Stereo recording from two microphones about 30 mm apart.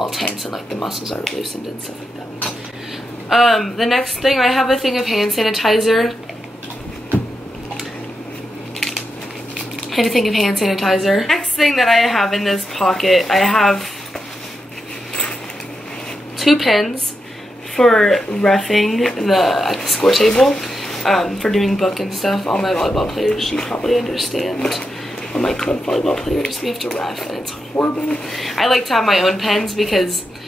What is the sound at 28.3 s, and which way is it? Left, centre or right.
A woman's voice, centre.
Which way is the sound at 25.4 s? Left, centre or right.
Left.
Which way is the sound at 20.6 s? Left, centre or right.
Centre.